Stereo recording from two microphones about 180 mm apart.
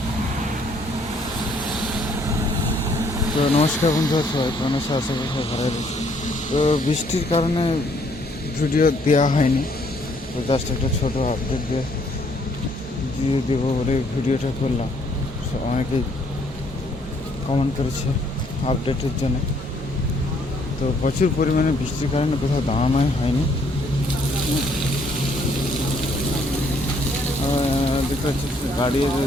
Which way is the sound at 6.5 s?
40° left (ahead or behind).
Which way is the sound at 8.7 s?
45° left (ahead or behind).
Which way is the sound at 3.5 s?
35° left (ahead or behind).